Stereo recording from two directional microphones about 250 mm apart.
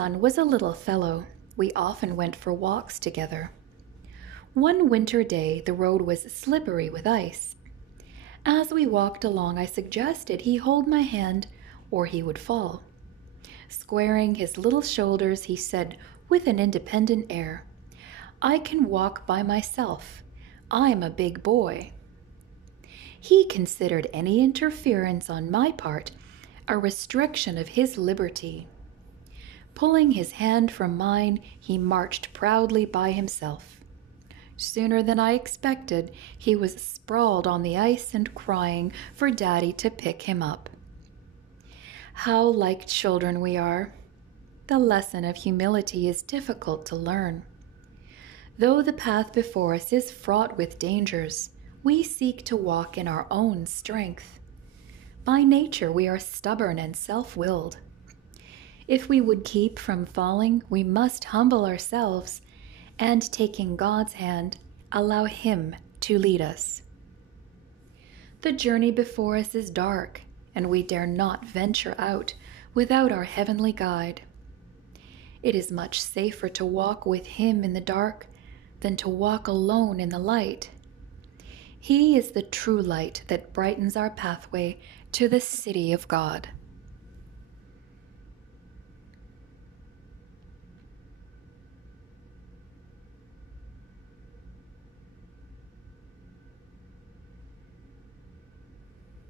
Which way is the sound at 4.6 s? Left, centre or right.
Right.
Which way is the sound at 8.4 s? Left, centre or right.
Right.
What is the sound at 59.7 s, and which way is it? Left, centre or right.
A woman's voice, right.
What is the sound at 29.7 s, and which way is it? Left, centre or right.
A woman's voice, right.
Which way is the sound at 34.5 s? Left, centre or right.
Right.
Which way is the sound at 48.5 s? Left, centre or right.
Right.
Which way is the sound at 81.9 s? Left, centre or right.
Right.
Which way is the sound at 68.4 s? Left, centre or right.
Right.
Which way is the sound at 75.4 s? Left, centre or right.
Right.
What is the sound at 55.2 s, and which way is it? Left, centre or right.
A woman's voice, right.